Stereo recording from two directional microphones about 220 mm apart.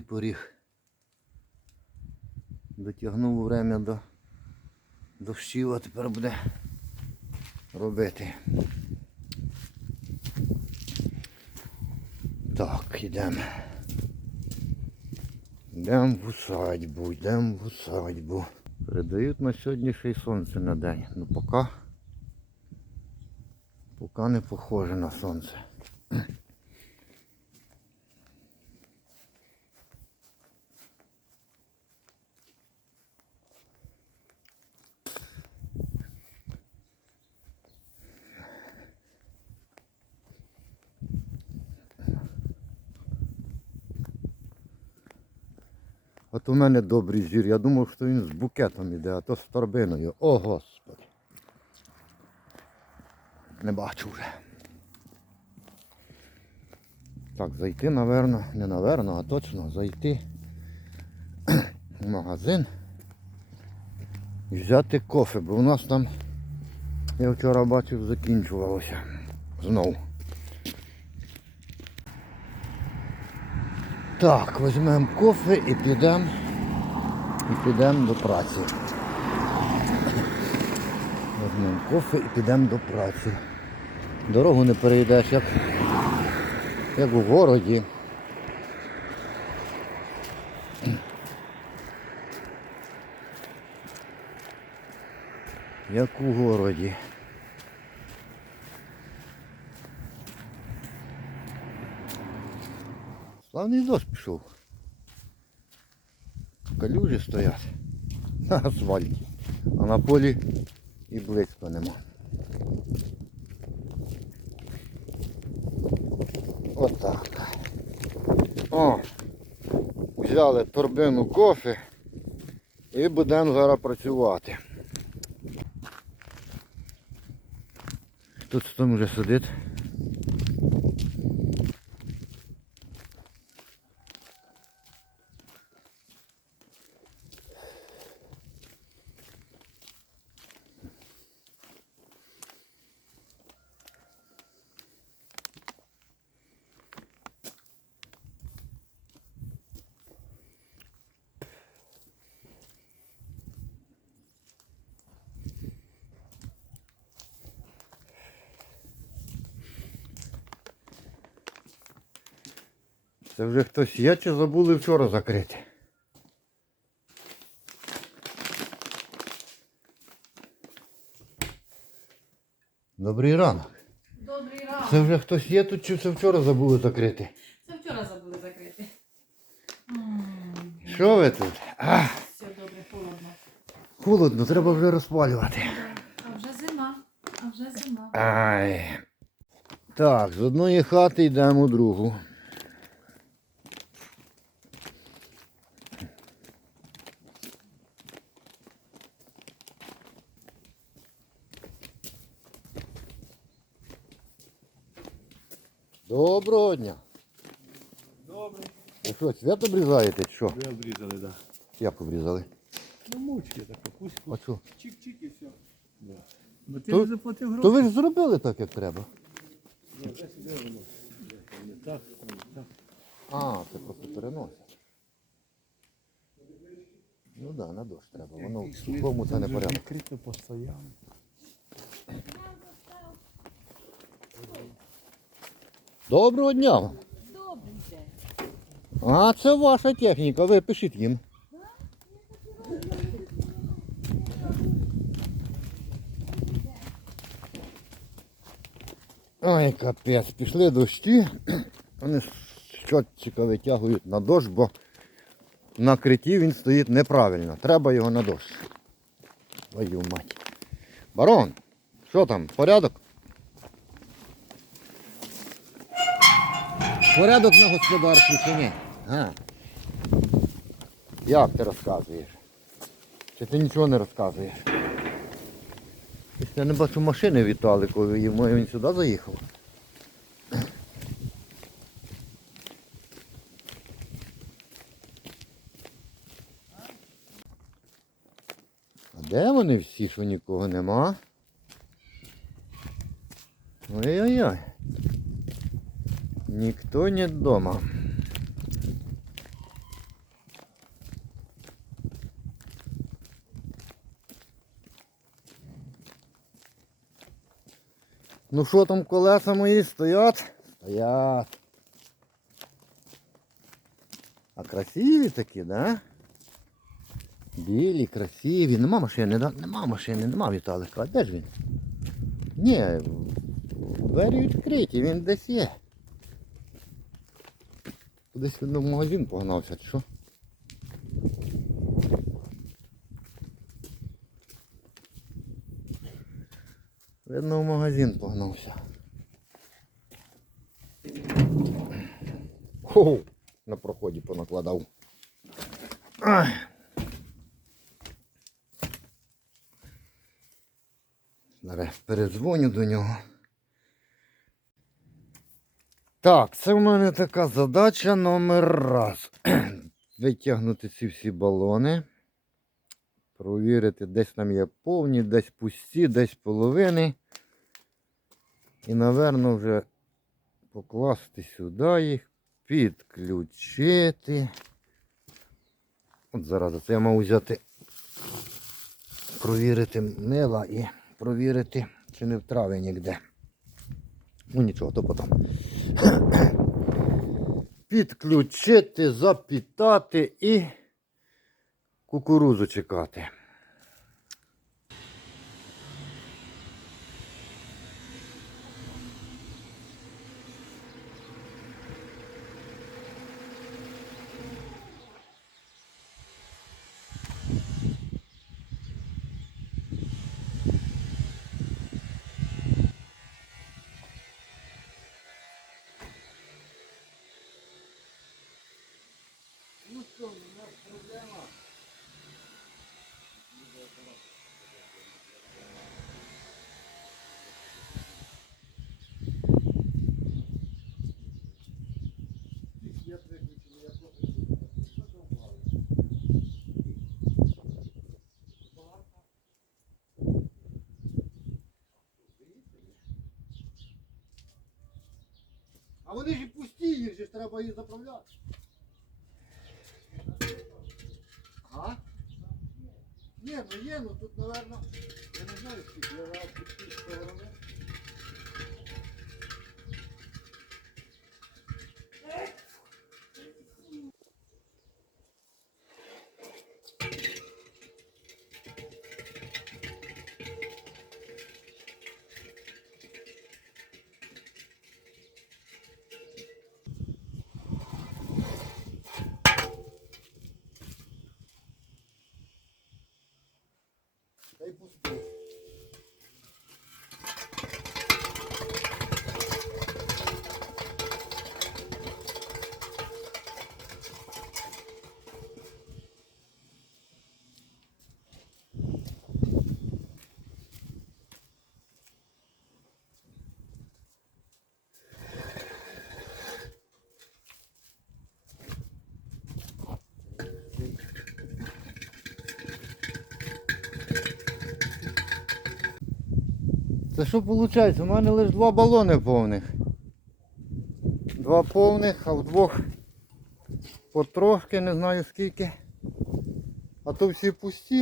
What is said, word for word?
Поріг дотягнув время до дощів, а тепер буде робити. Так, йдемо. Йдемо в усадьбу, йдемо в усадьбу. Передають на сьогодні ще й сонце на день. Ну поки, поки не похоже на сонце. От у мене добрий зір, я думав, що він з букетом іде, а то з торбиною. О, Господи! Не бачу вже. Так, зайти, наверно, не наверно, а точно зайти в магазин і взяти кофе, бо у нас там, я вчора бачив, закінчувалося знову. Так, візьмемо кофе і підемо і підемо до праці. Візьмемо кофе і підемо до праці. Дорогу не перейдеш, як, як у городі. Як у городі. Славний дощ пішов. Калюжі стоять на асфальті, а на полі і близько нема. Отак. О, взяли торбину кофе і будемо зараз працювати. Тут там вже сидить. Це вже хтось є, чи забули вчора закрити? Добрий ранок. Добрий ранок. Це вже хтось є тут, чи це вчора забули закрити? Це вчора забули закрити. Що ви тут? А! Все добре, холодно. Холодно, треба вже розпалювати. А вже зима, а вже зима. Ай. Так, з одної хати йдемо у другу. Доброго дня. Добре. Ви що, цвят обрізаєте чи що? Ви обрізали, так. Да. Як обрізали? Ну мучки так, капустку. А що? Чик-чик і все. Да. Бо ти то, не заплатив гроші. То ви ж зробили так, як треба. Да, не так, не так. А, це просто переносять. Ну так, да, на дощ треба. Воно в сухому це не порядок. Відкрито постійно. Доброго дня! Добрий день! А це ваша техніка, ви пишіть їм. Ой, капець, пішли дощі, вони щотчика витягують на дощ, бо на криті він стоїть неправильно, треба його на дощ. Твою мать. Барон, що там, порядок? Порядок на господарстві чи ні? А. Як ти розказуєш? Чи ти нічого не розказуєш? Я не бачу машини Віталікової, він сюди заїхав. А де вони всі, що нікого нема? Ой-ой-ой. Ніхто не вдома. Ну що там, колеса мої стоять? Стоять. А красиві такі, да? Білі, красиві. Нема машини, да? Нема машини, нема Віталика. А де ж він? Ні, двері відкриті, він десь є. Кудись в магазин погнався, чи що? Видно, в магазин погнався. Хо-хо! На проході понакладав. Ай! Зараз передзвоню до нього. Так, це в мене така задача номер раз. Витягнути ці всі балони. Провірити, десь там є повні, десь пусті, десь половини. І, напевно, вже покласти сюди їх, підключити. От зараз це я мав взяти, провірити мила і провірити, чи не в траві ніде. Ну нічого, то потім. Підключити, запітати і кукурудзу чекати. Ну що, у нас проблема. А вони ж пусті, їх же треба їх заправляти. А? Ні, ну є, ну тут, напевно, я не знаю, скільки, я зараз під ці сторони. Та й пусто. Це що виходить? У мене лише два балони повних. Два повних, а вдвох потрошки, не знаю скільки. А то всі пусті.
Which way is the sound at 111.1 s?
15° left (ahead or behind).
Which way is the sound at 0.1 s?
5° left (ahead or behind).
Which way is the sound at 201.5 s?
45° left (ahead or behind).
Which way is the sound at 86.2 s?
50° right (ahead or behind).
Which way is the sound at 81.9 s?
25° left (ahead or behind).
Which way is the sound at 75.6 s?
15° left (ahead or behind).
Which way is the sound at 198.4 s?
30° left (ahead or behind).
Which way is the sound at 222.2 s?
Centre (ahead or behind).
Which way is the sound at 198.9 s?
35° left (ahead or behind).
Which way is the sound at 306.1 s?
30° left (ahead or behind).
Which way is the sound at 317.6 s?
20° left (ahead or behind).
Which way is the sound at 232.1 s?
25° left (ahead or behind).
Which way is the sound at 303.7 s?
10° right (ahead or behind).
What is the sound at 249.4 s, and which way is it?
Speech, 20° left (ahead or behind).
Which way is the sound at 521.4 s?
15° left (ahead or behind).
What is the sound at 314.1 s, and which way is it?
Crumpling, centre (ahead or behind).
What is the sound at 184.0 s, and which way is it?
Speech, 15° left (ahead or behind).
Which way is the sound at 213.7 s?
20° right (ahead or behind).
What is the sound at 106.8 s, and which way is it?
Speech, 5° left (ahead or behind).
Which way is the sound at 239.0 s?
30° left (ahead or behind).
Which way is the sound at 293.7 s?
Centre (ahead or behind).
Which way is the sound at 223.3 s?
20° left (ahead or behind).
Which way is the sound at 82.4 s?
10° left (ahead or behind).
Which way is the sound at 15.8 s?
5° left (ahead or behind).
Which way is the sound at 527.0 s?
15° left (ahead or behind).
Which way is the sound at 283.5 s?
30° left (ahead or behind).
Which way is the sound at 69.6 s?
Centre (ahead or behind).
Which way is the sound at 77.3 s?
5° left (ahead or behind).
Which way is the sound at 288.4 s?
Centre (ahead or behind).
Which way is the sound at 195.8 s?
30° left (ahead or behind).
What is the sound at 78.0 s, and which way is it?
Speech, 30° left (ahead or behind).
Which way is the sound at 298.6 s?
20° left (ahead or behind).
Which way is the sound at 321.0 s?
20° left (ahead or behind).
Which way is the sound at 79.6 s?
40° right (ahead or behind).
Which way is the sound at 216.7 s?
10° right (ahead or behind).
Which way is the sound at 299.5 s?
Centre (ahead or behind).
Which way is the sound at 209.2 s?
25° left (ahead or behind).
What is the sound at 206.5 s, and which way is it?
Speech, 25° left (ahead or behind).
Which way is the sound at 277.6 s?
10° left (ahead or behind).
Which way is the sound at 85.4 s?
50° left (ahead or behind).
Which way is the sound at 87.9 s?
40° right (ahead or behind).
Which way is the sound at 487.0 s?
5° right (ahead or behind).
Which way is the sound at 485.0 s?
10° right (ahead or behind).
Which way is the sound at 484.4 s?
5° right (ahead or behind).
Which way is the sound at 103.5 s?
Centre (ahead or behind).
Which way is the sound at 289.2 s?
20° left (ahead or behind).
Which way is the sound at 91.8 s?
45° right (ahead or behind).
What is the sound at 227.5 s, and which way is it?
Speech, 15° left (ahead or behind).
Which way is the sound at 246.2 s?
25° left (ahead or behind).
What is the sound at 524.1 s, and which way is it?
Speech, 10° left (ahead or behind).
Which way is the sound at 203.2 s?
10° left (ahead or behind).